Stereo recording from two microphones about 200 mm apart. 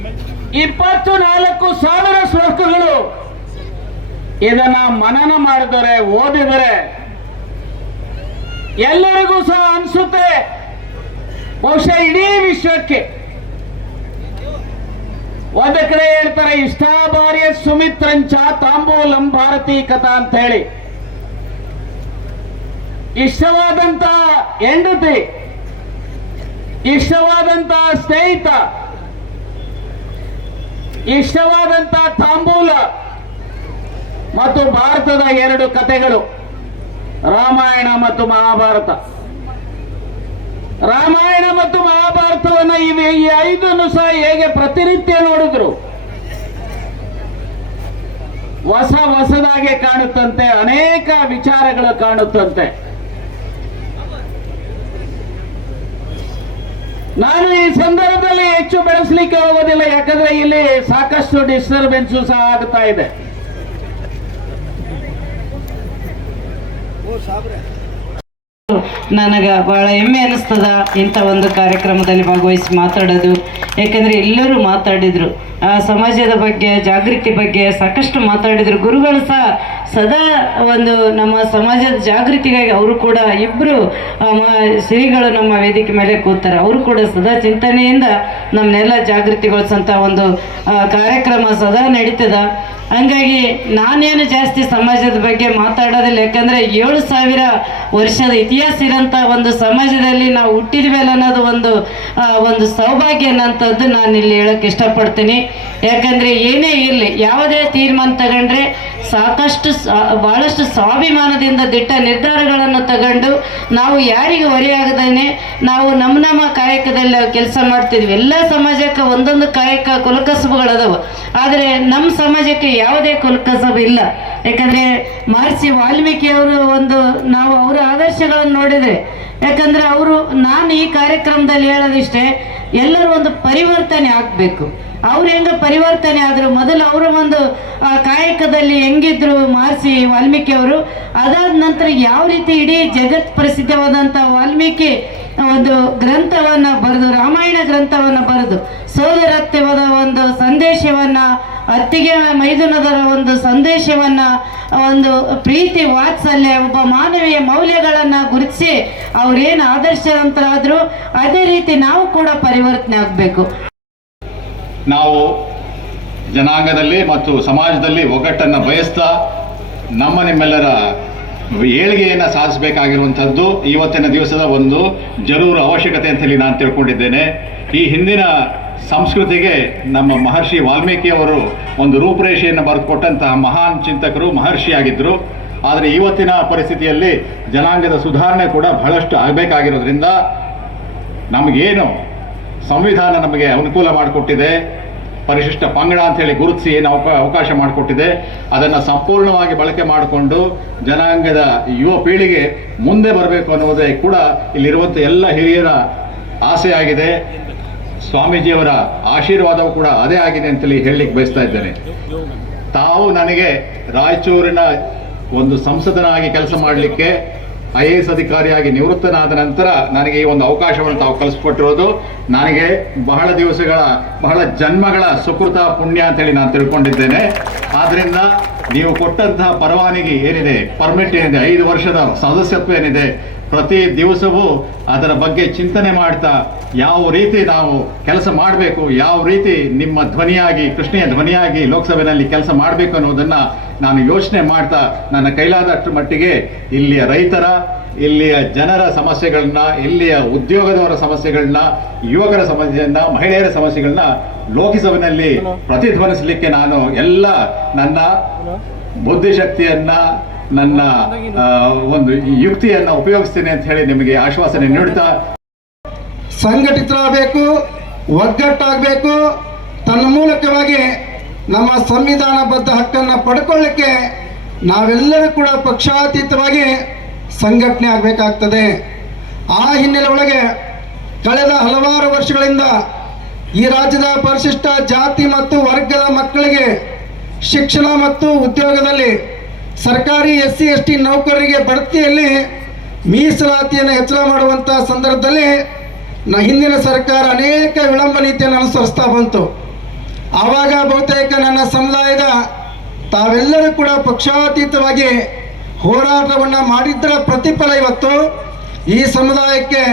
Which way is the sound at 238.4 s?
55° right (ahead or behind).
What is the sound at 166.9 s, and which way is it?
A man's voice, 60° right (ahead or behind).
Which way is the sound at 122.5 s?
65° right (ahead or behind).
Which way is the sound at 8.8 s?
60° right (ahead or behind).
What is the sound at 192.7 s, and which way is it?
A man's voice, 75° right (ahead or behind).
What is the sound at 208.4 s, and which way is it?
A man's voice, 65° right (ahead or behind).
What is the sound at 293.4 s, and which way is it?
A man's voice, 60° right (ahead or behind).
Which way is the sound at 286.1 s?
60° right (ahead or behind).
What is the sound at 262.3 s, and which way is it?
Speech, 60° right (ahead or behind).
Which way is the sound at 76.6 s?
65° right (ahead or behind).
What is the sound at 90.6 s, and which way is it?
A woman's voice, 60° right (ahead or behind).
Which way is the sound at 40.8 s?
60° right (ahead or behind).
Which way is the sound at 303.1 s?
60° right (ahead or behind).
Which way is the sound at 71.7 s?
50° right (ahead or behind).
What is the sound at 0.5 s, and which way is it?
A man's voice, 60° right (ahead or behind).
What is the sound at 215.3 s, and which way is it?
A man's voice, 60° right (ahead or behind).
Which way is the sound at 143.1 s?
60° right (ahead or behind).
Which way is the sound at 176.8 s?
80° right.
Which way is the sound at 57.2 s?
60° right (ahead or behind).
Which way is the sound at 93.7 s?
60° right (ahead or behind).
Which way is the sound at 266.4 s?
60° right (ahead or behind).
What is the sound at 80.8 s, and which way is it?
A woman's voice, 65° right (ahead or behind).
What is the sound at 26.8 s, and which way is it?
A man's voice, 60° right (ahead or behind).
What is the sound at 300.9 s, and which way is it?
A man's voice, 60° right (ahead or behind).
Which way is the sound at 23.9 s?
60° right (ahead or behind).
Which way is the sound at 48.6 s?
60° right (ahead or behind).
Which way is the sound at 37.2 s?
60° right (ahead or behind).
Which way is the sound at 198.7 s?
60° right (ahead or behind).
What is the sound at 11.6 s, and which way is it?
A man's voice, 60° right (ahead or behind).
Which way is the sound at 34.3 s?
60° right (ahead or behind).